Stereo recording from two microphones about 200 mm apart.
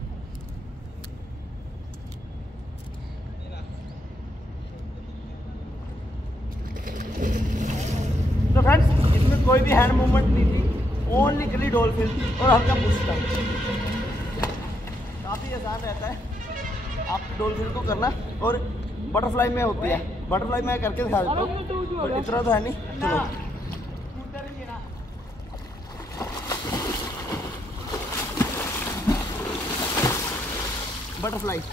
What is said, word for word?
तो फ्रेंड्स इसमें कोई भी हैंड मूवमेंट नहीं थी, ओनली गली डॉल्फिन और हल्का पुशता। काफ़ी आसान रहता है आप डॉल्फिन को करना। और बटरफ्लाई में होती है, बटरफ्लाई मैं करके दिखा देता हूँ, बट इतना तो है नहीं। चलो बटरफ्लाई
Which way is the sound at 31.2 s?
10° left (ahead or behind).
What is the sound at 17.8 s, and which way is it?
A man's voice, 15° left (ahead or behind).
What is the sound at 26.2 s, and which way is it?
Boat, 15° left (ahead or behind).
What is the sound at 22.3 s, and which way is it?
A man's voice, 10° left (ahead or behind).